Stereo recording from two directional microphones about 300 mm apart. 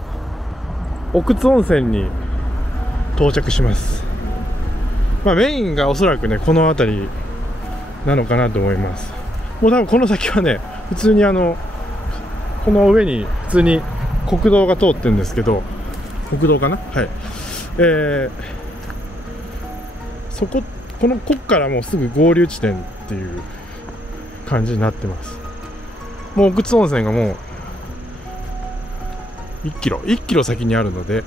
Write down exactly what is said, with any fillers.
奥津温泉に到着します。まあメインがおそらくねこの辺りなのかなと思います。もう多分この先はね普通にあのこの上に普通に国道が通ってるんですけど、国道かな、はい、えー、そここのこっからもうすぐ合流地点っていう感じになってます。もう奥津温泉がもういっキロいっキロ先にあるので、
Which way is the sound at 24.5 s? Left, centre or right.
Centre.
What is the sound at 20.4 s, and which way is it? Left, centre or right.
Speech, left.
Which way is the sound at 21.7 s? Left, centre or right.
Left.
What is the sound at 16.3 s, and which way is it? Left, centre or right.
Speech, left.